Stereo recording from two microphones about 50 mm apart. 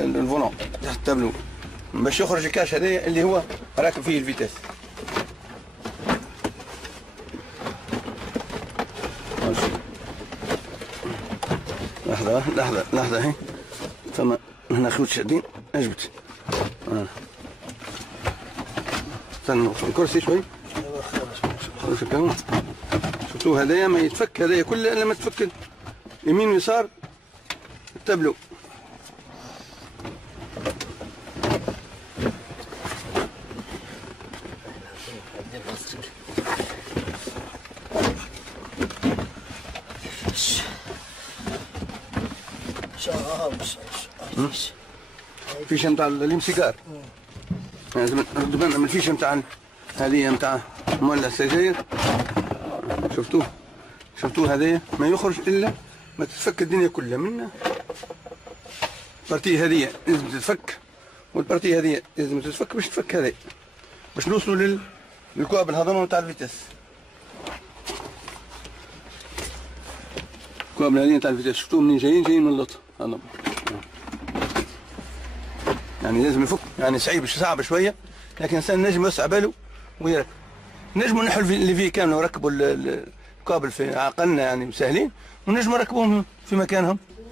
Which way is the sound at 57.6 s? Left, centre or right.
Centre.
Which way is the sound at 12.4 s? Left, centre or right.
Centre.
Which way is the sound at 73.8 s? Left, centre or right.
Centre.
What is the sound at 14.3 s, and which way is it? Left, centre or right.
Speech, left.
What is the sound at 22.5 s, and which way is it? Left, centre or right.
Vehicle, centre.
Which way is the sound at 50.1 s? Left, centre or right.
Right.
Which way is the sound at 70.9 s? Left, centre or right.
Centre.